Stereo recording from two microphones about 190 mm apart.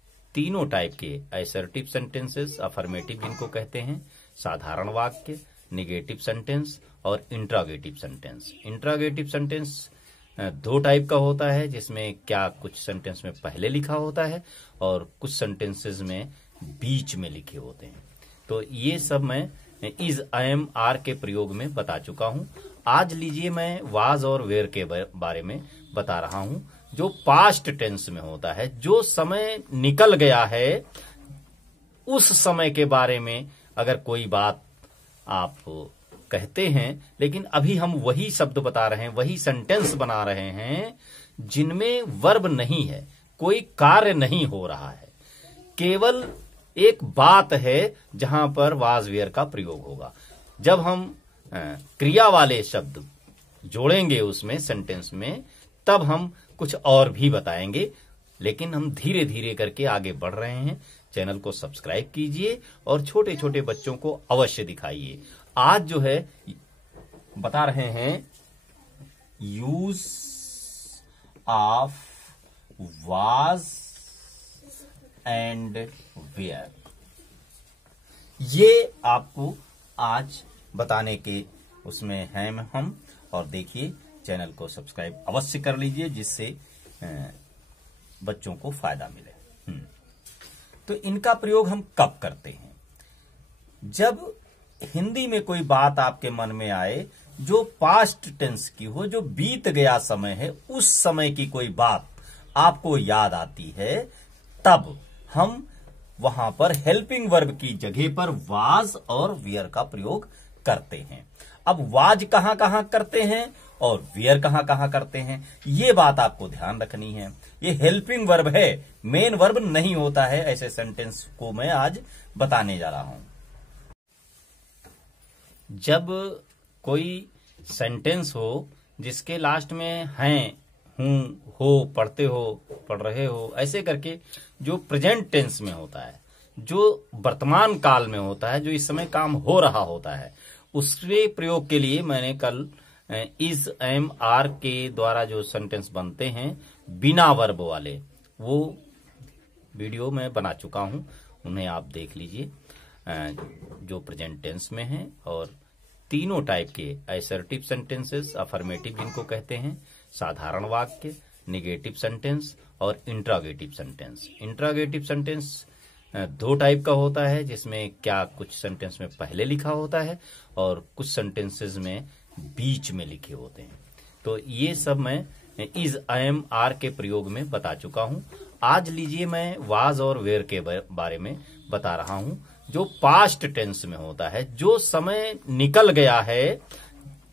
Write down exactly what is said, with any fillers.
तीनों टाइप के assertive sentences, affirmative जिनको कहते हैं, साधारण वाक्य, निगेटिव सेंटेंस और इंट्रोगेटिव सेंटेंस। इंट्रोगेटिव सेंटेंस दो टाइप का होता है, जिसमें क्या कुछ सेंटेंस में पहले लिखा होता है और कुछ सेंटेंसेस में बीच में लिखे होते हैं। तो ये सब मैं इज, एम, आर के प्रयोग में बता चुका हूं। आज लीजिए मैं वाज और वेयर के बारे में बता रहा हूं, जो पास्ट टेंस में होता है। जो समय निकल गया है उस समय के बारे में अगर कोई बात आप कहते हैं, लेकिन अभी हम वही शब्द बता रहे हैं, वही सेंटेंस बना रहे हैं जिनमें वर्ब नहीं है, कोई कार्य नहीं हो रहा है, केवल एक बात है जहां पर वाज वेयर का प्रयोग होगा। जब हम क्रिया वाले शब्द जोड़ेंगे उसमें सेंटेंस में, तब हम कुछ और भी बताएंगे, लेकिन हम धीरे धीरे करके आगे बढ़ रहे हैं। चैनल को सब्सक्राइब कीजिए और छोटे छोटे बच्चों को अवश्य दिखाइए। आज जो है बता रहे हैं use of was and where, ये आपको आज बताने के उसमें हैं हम। और देखिए, चैनल को सब्सक्राइब अवश्य कर लीजिए, जिससे बच्चों को फायदा मिले। तो इनका प्रयोग हम कब करते हैं? जब हिंदी में कोई बात आपके मन में आए जो पास्ट टेंस की हो, जो बीत गया समय है, उस समय की कोई बात आपको याद आती है, तब हम वहां पर हेल्पिंग वर्ब की जगह पर वाज और वेयर का प्रयोग करते हैं। अब वाज कहां कहां करते हैं और वेयर कहां कहां करते हैं, ये बात आपको ध्यान रखनी है। ये हेल्पिंग वर्ब है, मेन वर्ब नहीं होता है। ऐसे सेंटेंस को मैं आज बताने जा रहा हूं। जब कोई सेंटेंस हो जिसके लास्ट में हैं, हूं, हो, पढ़ते हो, पढ़ रहे हो, ऐसे करके जो प्रेजेंट टेंस में होता है, जो वर्तमान काल में होता है, जो इस समय काम हो रहा होता है, उसके प्रयोग के लिए मैंने कल इज, एम, आर के द्वारा जो सेंटेंस बनते हैं बिना वर्ब वाले, वो वीडियो मैं बना चुका हूं, उन्हें आप देख लीजिए, जो प्रेजेंट टेंस में है। और तीनों टाइप के असर्टिव सेंटेंसेस, अफर्मेटिव जिनको कहते हैं, साधारण वाक्य, निगेटिव सेंटेंस और इंट्रोगेटिव सेंटेंस। इंट्रोगेटिव सेंटेंस दो टाइप का होता है, जिसमें क्या कुछ सेंटेंस में पहले लिखा होता है और कुछ सेंटेंसेस में बीच में लिखे होते हैं। तो ये सब मैं इज, एम, आर के प्रयोग में बता चुका हूं। आज लीजिए मैं वाज और वेयर के बारे में बता रहा हूं, जो पास्ट टेंस में होता है। जो समय निकल गया है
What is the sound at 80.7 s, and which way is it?
A man's voice, 15° left (ahead or behind).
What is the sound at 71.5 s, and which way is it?
Speech, centre (ahead or behind).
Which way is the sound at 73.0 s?
10° left (ahead or behind).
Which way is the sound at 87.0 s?
15° left (ahead or behind).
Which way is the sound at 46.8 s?
10° left (ahead or behind).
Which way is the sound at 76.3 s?
5° left (ahead or behind).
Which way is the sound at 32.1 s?
5° left (ahead or behind).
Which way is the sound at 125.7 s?
5° left (ahead or behind).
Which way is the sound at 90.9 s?
15° left (ahead or behind).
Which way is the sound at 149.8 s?
5° left (ahead or behind).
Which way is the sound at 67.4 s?
5° left (ahead or behind).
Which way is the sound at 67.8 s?
20° left (ahead or behind).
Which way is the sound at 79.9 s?
5° left (ahead or behind).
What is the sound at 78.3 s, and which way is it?
Speech, 20° left (ahead or behind).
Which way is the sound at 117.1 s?
10° left (ahead or behind).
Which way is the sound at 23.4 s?
5° left (ahead or behind).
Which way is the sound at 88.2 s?
10° left (ahead or behind).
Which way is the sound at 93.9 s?
15° left (ahead or behind).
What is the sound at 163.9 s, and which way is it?
Speech, 5° left (ahead or behind).